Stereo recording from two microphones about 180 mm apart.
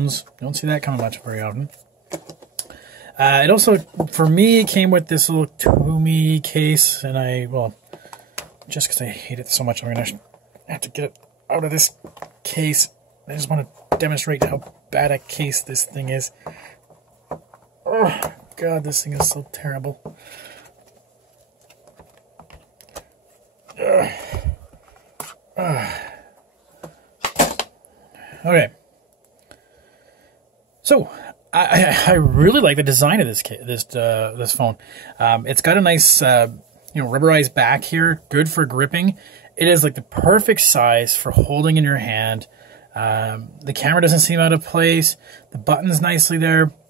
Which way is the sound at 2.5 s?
60° right (ahead or behind).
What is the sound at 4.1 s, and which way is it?
Speech, 55° right (ahead or behind).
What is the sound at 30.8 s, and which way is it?
Speech, 60° right (ahead or behind).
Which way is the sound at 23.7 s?
60° right (ahead or behind).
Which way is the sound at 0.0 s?
60° right (ahead or behind).